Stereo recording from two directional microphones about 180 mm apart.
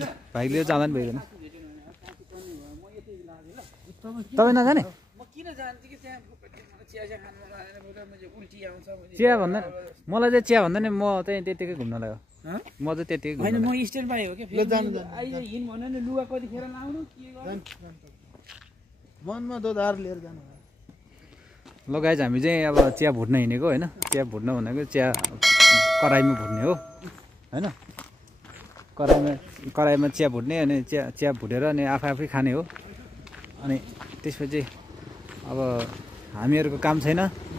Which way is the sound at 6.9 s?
60° right (ahead or behind).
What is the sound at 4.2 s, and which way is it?
Speech, 15° right (ahead or behind).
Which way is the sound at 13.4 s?
55° right (ahead or behind).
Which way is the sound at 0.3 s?
Centre (ahead or behind).